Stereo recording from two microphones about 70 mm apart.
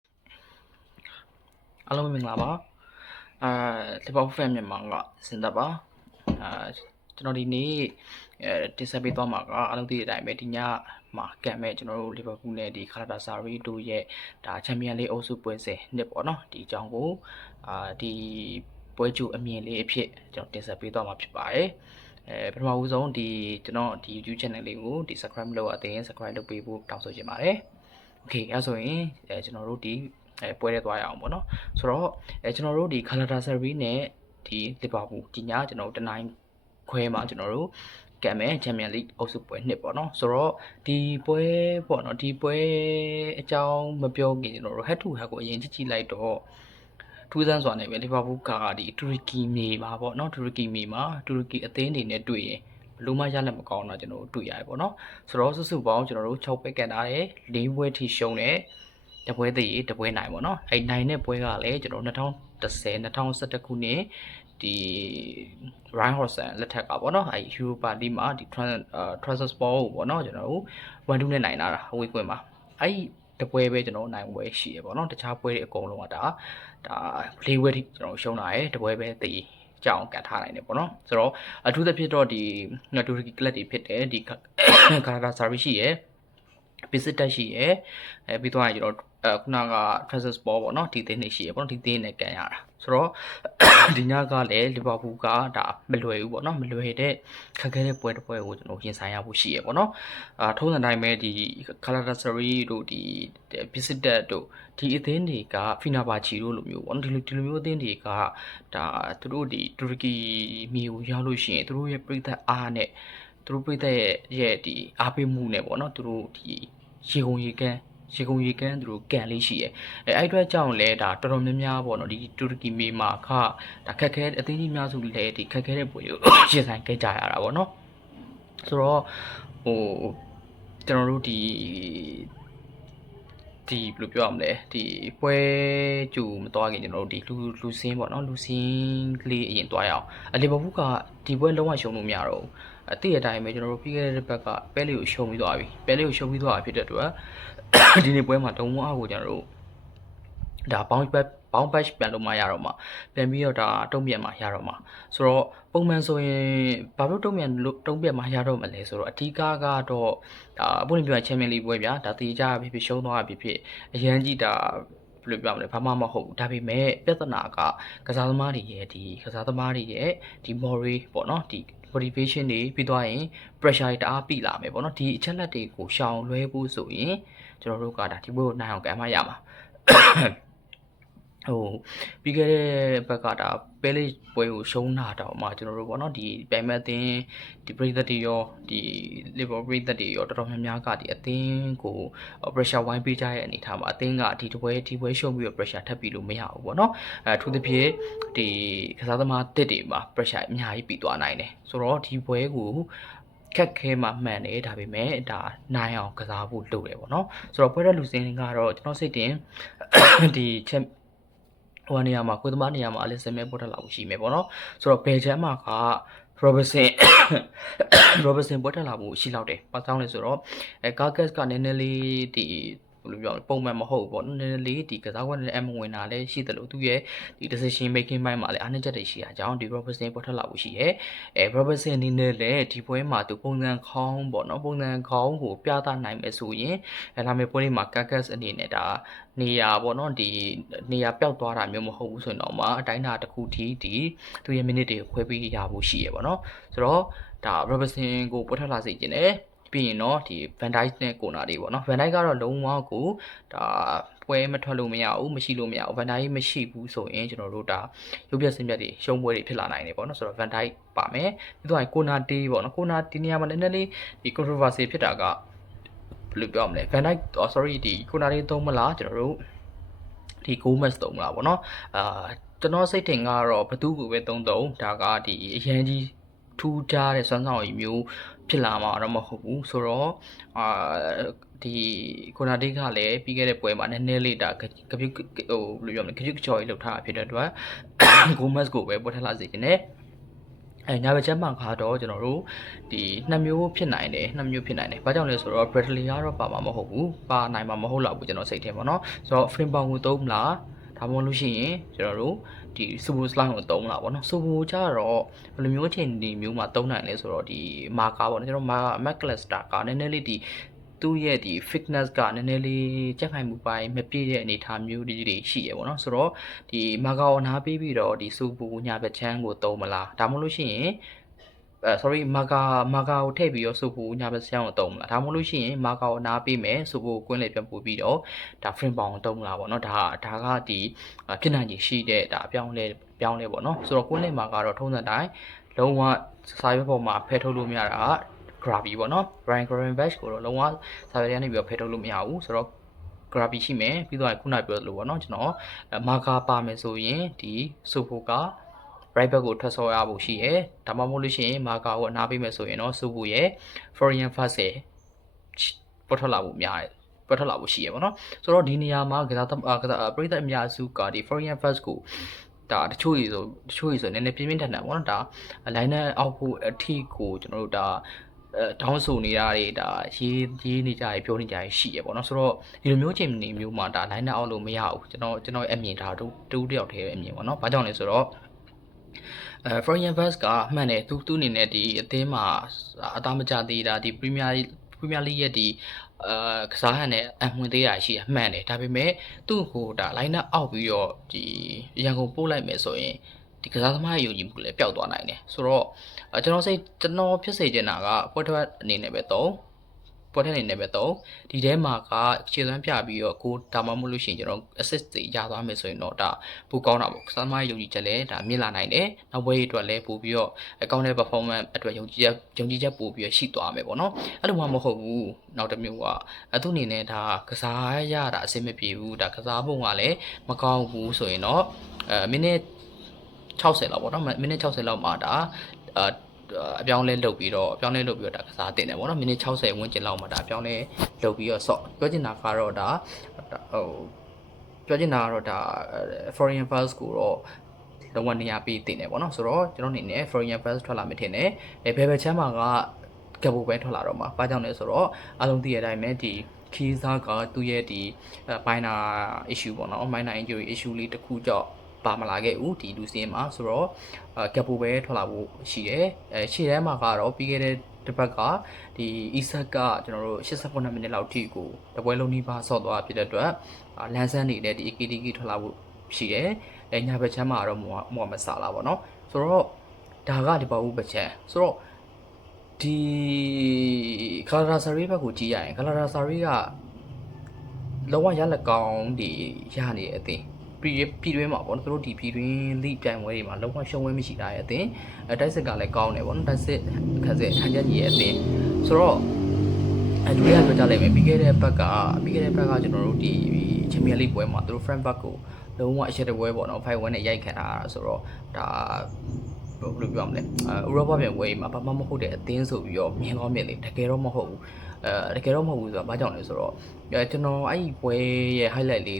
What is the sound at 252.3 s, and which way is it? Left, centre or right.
Speech, right.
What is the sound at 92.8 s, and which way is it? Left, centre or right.
Speech, right.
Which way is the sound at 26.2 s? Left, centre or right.
Centre.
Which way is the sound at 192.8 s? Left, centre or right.
Right.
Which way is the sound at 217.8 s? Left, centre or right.
Right.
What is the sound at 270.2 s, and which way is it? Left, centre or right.
Speech, right.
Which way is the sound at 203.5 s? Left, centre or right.
Right.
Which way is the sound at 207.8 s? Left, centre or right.
Right.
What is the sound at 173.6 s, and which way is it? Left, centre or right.
Speech, right.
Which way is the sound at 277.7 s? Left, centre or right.
Right.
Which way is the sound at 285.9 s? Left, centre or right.
Right.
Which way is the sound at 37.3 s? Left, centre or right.
Right.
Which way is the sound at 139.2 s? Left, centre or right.
Right.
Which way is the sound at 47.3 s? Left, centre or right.
Right.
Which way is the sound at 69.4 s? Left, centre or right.
Right.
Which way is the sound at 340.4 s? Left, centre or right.
Right.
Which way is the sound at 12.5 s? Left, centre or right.
Right.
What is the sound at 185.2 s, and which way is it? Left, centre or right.
Speech, right.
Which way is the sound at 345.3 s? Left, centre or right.
Right.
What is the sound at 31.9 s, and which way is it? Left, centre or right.
Speech, right.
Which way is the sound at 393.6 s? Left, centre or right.
Right.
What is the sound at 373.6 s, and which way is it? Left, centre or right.
Speech, right.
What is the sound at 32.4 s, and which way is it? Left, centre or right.
Speech, right.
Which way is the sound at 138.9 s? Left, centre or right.
Right.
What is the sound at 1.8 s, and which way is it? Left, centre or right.
Speech, right.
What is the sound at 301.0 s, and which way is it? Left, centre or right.
Speech, right.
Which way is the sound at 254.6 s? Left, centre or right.
Right.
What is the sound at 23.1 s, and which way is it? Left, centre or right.
Speech, right.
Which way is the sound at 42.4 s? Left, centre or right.
Right.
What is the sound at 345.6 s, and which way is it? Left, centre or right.
Speech, right.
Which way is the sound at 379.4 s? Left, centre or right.
Right.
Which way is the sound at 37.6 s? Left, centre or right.
Right.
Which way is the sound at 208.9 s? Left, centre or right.
Right.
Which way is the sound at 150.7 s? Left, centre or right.
Right.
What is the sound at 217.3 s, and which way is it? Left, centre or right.
Cough, right.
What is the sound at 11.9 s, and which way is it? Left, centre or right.
Speech, centre.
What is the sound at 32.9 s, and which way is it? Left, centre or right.
Speech, right.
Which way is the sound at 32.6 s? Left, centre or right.
Centre.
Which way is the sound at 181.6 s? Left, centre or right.
Right.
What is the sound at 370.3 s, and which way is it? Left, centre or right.
Speech, right.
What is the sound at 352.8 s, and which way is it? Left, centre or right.
Speech, right.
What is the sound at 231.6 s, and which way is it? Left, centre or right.
Speech, right.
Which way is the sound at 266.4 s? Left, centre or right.
Right.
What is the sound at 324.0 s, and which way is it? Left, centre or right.
Speech, right.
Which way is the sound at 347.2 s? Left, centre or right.
Right.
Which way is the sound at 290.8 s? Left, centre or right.
Right.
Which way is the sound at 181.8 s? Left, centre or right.
Right.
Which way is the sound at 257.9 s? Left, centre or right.
Right.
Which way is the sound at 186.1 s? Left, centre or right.
Right.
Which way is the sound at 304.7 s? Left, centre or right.
Right.